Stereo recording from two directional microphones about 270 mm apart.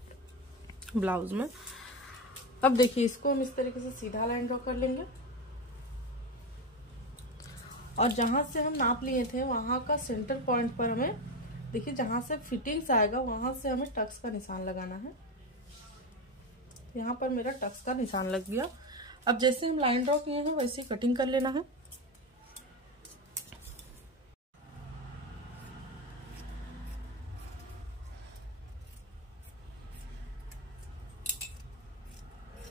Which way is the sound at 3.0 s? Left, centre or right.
Left.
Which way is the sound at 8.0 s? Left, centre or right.
Left.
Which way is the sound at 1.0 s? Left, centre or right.
Centre.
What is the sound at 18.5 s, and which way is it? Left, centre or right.
Speech, centre.